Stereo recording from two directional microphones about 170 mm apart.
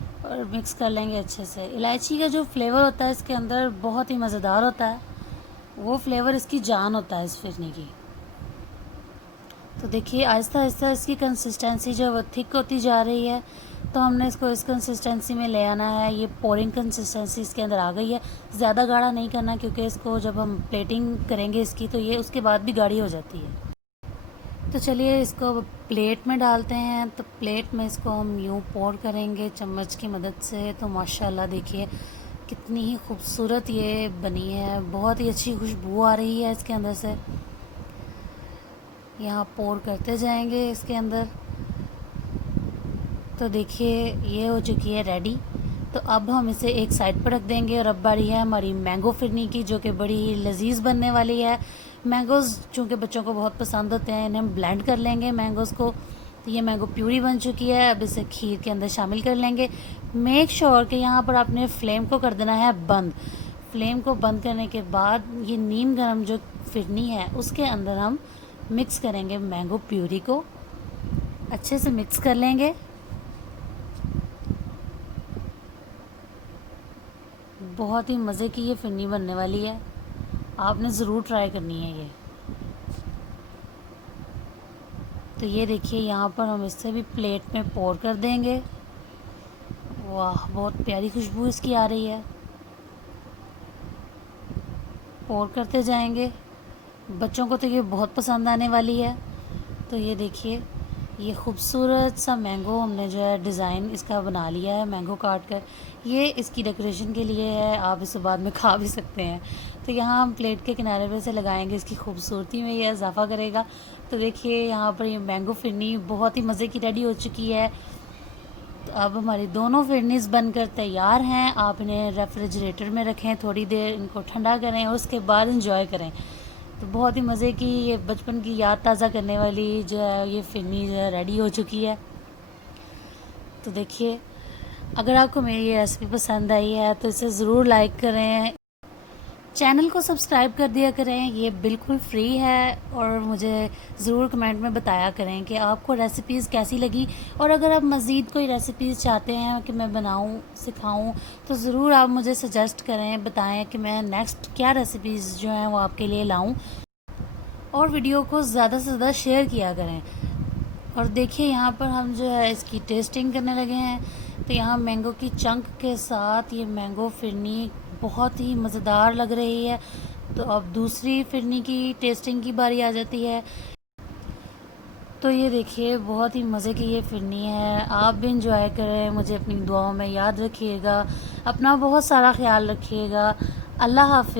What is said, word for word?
और मिक्स कर लेंगे अच्छे से। इलायची का जो फ्लेवर होता है इसके अंदर बहुत ही मज़ेदार होता है, वो फ्लेवर इसकी जान होता है इस फिरनी की। तो देखिए आहिस्ता आहिस्ता इसकी कंसिस्टेंसी जो है वो थिक होती जा रही है, तो हमने इसको इस कंसिस्टेंसी में ले आना है। ये पोरिंग कंसिस्टेंसी इसके अंदर आ गई है। ज़्यादा गाढ़ा नहीं करना क्योंकि इसको जब हम प्लेटिंग करेंगे इसकी तो ये उसके बाद भी गाढ़ी हो जाती है। तो चलिए इसको प्लेट में डालते हैं। तो प्लेट में इसको हम यूँ पोर करेंगे चम्मच की मदद से। तो माशाल्लाह देखिए कितनी ही खूबसूरत ये बनी है, बहुत ही अच्छी खुशबू आ रही है इसके अंदर से। यहाँ पोर करते जाएंगे इसके अंदर। तो देखिए ये हो चुकी है रेडी। तो अब हम इसे एक साइड पर रख देंगे और अब बारी है हमारी मैंगो फिरनी की, जो कि बड़ी ही लजीज बनने वाली है। मैंगोज़ चूँकि बच्चों को बहुत पसंद होते हैं, इन्हें हम ब्लेंड कर लेंगे मैंगोज़ को। तो ये मैंगो प्यूरी बन चुकी है। अब इसे खीर के अंदर शामिल कर लेंगे। मेक श्योर कि यहाँ पर आपने फ्लेम को कर देना है बंद। फ्लेम को बंद करने के बाद ये नीम गरम जो फिरनी है उसके अंदर हम मिक्स करेंगे मैंगो प्यूरी को, अच्छे से मिक्स कर लेंगे। बहुत ही मज़े की ये फिरनी बनने वाली है, आपने ज़रूर ट्राई करनी है ये। तो ये देखिए यहाँ पर हम इससे भी प्लेट में पोर कर देंगे। वाह बहुत प्यारी खुशबू इसकी आ रही है। पोर करते जाएंगे, बच्चों को तो ये बहुत पसंद आने वाली है। तो ये देखिए ये खूबसूरत सा मैंगो हमने जो है डिज़ाइन इसका बना लिया है मैंगो काट कर। ये इसकी डेकोरेशन के लिए है, आप इसे बाद में खा भी सकते हैं। तो यहाँ हम प्लेट के किनारे पे से लगाएंगे, इसकी खूबसूरती में ये इजाफा करेगा। तो देखिए यहाँ पर ये मैंगो फिरनी बहुत ही मज़े की रेडी हो चुकी है। तो अब हमारी दोनों फिरनीज बनकर तैयार हैं। आप इन्हें रेफ्रिजरेटर में रखें, थोड़ी देर इनको ठंडा करें और उसके बाद इंजॉय करें। तो बहुत ही मज़े की ये बचपन की याद ताज़ा करने वाली जो है ये फिरनी जो है रेडी हो चुकी है। तो देखिए अगर आपको मेरी ये रेसिपी पसंद आई है तो इसे ज़रूर लाइक करें, चैनल को सब्सक्राइब कर दिया करें, ये बिल्कुल फ्री है। और मुझे ज़रूर कमेंट में बताया करें कि आपको रेसिपीज़ कैसी लगी। और अगर आप मज़ीद कोई रेसिपीज़ चाहते हैं कि मैं बनाऊं, सिखाऊं, तो ज़रूर आप मुझे सजेस्ट करें, बताएं कि मैं नेक्स्ट क्या रेसिपीज़ जो हैं वो आपके लिए लाऊं। और वीडियो को ज़्यादा से ज़्यादा शेयर किया करें। और देखिए यहाँ पर हम जो है इसकी टेस्टिंग करने लगे हैं। तो यहाँ मैंगो की चंक के साथ ये मैंगो फिरनी बहुत ही मज़ेदार लग रही है। तो अब दूसरी फिरनी की टेस्टिंग की बारी आ जाती है। तो ये देखिए बहुत ही मज़े की ये फिरनी है, आप भी इंजॉय करें। मुझे अपनी दुआओं में याद रखिएगा, अपना बहुत सारा ख्याल रखिएगा। अल्लाह हाफ़िज़।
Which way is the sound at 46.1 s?
45° left (ahead or behind).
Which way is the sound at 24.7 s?
55° left (ahead or behind).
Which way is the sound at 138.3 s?
40° left (ahead or behind).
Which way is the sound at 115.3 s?
40° left (ahead or behind).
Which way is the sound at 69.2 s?
40° left (ahead or behind).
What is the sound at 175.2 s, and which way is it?
Speech, 40° left (ahead or behind).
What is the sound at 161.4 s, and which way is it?
Speech, 45° left (ahead or behind).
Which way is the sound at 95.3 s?
40° left (ahead or behind).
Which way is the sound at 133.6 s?
40° left (ahead or behind).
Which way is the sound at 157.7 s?
45° left (ahead or behind).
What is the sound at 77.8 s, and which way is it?
A woman's voice, 35° left (ahead or behind).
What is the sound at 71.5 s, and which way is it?
A woman's voice, 55° left (ahead or behind).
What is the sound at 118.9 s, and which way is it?
A woman's voice, 40° left (ahead or behind).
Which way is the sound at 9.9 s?
40° left (ahead or behind).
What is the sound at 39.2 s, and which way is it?
A woman's voice, 50° left (ahead or behind).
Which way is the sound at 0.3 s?
35° left (ahead or behind).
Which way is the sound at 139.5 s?
45° left (ahead or behind).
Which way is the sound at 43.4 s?
45° left (ahead or behind).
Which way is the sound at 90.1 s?
40° left (ahead or behind).